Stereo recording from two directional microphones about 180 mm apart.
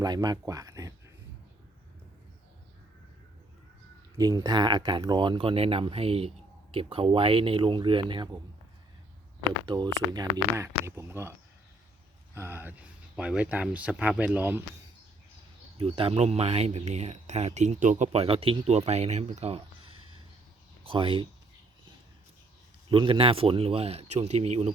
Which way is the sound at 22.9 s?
30° right (ahead or behind).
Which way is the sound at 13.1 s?
5° right (ahead or behind).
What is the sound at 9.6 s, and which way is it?
Speech, 25° right (ahead or behind).